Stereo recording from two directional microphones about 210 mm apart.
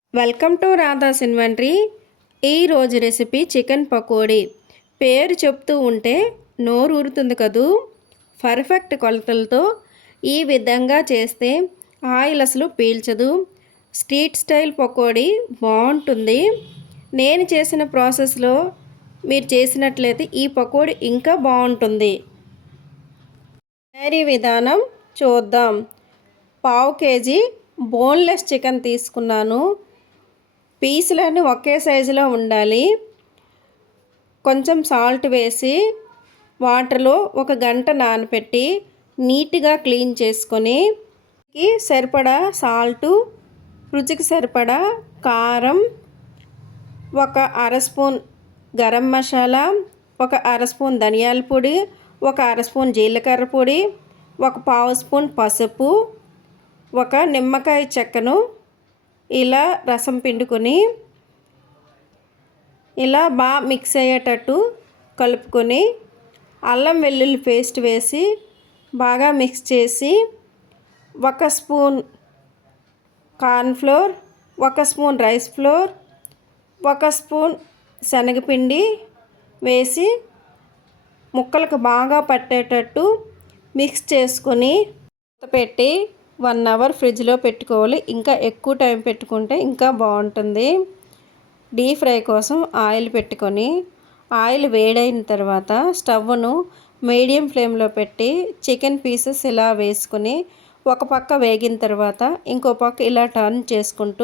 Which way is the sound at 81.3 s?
25° left (ahead or behind).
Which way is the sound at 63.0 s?
25° left (ahead or behind).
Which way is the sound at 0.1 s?
35° left (ahead or behind).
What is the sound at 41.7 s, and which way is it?
Speech, 30° left (ahead or behind).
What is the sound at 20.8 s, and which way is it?
A woman's voice, 40° left (ahead or behind).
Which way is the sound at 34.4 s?
25° left (ahead or behind).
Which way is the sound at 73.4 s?
25° left (ahead or behind).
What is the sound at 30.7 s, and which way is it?
A woman's voice, 25° left (ahead or behind).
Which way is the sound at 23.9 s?
30° left (ahead or behind).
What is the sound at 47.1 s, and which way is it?
Speech, 25° left (ahead or behind).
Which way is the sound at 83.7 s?
25° left (ahead or behind).